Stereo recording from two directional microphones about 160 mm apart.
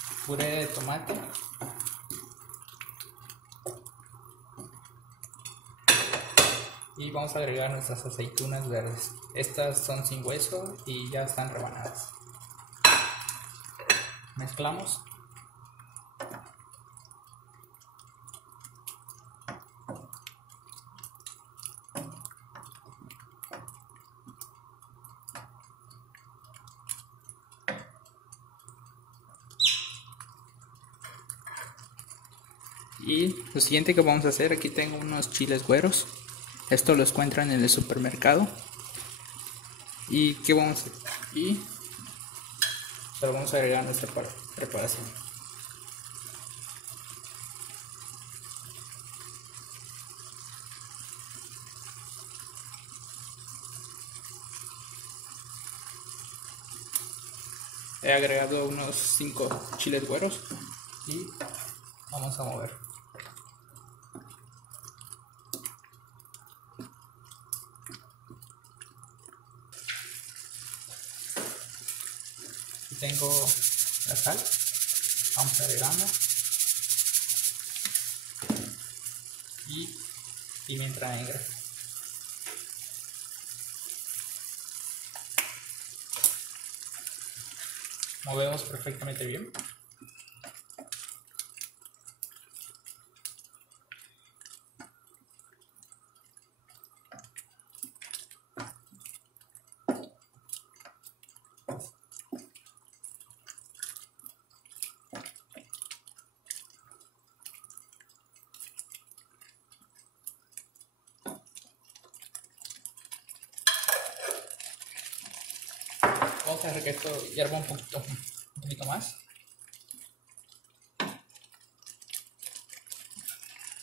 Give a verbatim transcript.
puré de tomate, y vamos a agregar nuestras aceitunas verdes. Estas son sin hueso y ya están rebanadas. Mezclamos. Y lo siguiente que vamos a hacer, aquí tengo unos chiles güeros. Esto lo encuentran en el supermercado. Y qué vamos a hacer? Y se lo vamos a agregar a nuestra preparación. He agregado unos cinco chiles güeros y vamos a mover. Tengo la sal, vamos agregando, y pimienta negra. Movemos perfectamente bien. Vamos a dejar que esto hierva un poquito, un poquito más.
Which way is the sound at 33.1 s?
75° left (ahead or behind).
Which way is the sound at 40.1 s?
70° left (ahead or behind).